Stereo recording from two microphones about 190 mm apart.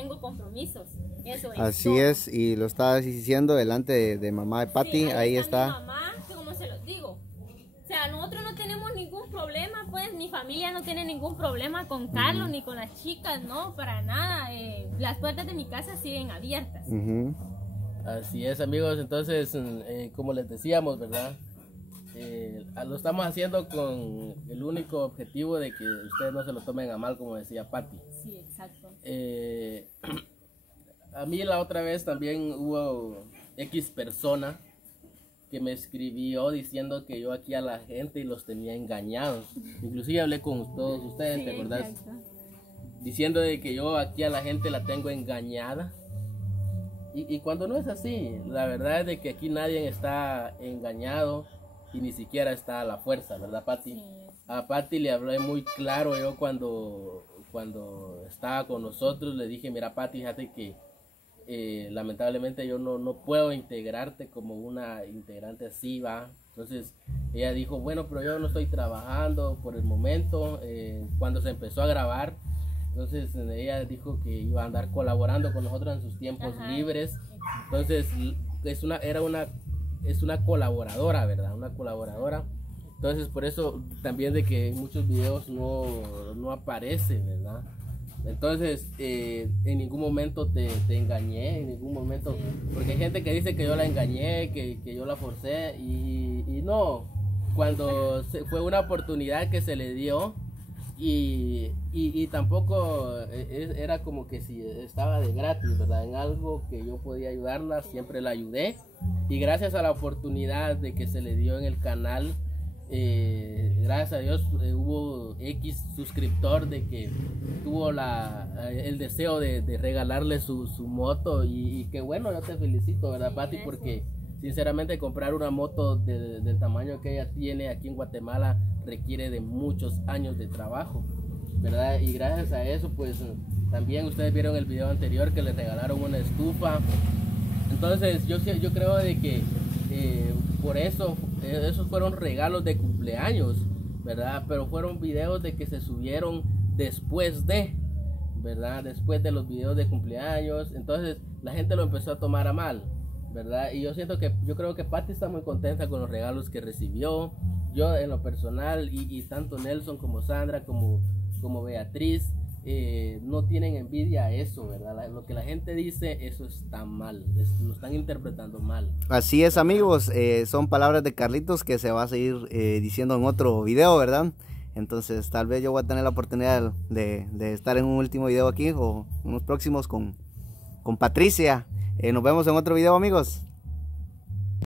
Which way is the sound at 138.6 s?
Centre (ahead or behind).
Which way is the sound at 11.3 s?
Centre (ahead or behind).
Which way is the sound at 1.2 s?
Centre (ahead or behind).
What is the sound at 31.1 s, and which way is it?
Speech, centre (ahead or behind).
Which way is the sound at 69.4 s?
Centre (ahead or behind).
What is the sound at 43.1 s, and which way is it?
Speech, 5° left (ahead or behind).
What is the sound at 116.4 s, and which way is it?
Speech, centre (ahead or behind).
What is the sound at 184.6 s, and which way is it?
Music, centre (ahead or behind).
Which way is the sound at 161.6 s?
Centre (ahead or behind).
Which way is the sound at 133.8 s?
Centre (ahead or behind).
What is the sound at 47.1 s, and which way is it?
Speech, centre (ahead or behind).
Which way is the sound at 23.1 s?
5° left (ahead or behind).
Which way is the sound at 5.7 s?
15° left (ahead or behind).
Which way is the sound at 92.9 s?
5° left (ahead or behind).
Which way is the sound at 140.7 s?
Centre (ahead or behind).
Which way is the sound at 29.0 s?
5° left (ahead or behind).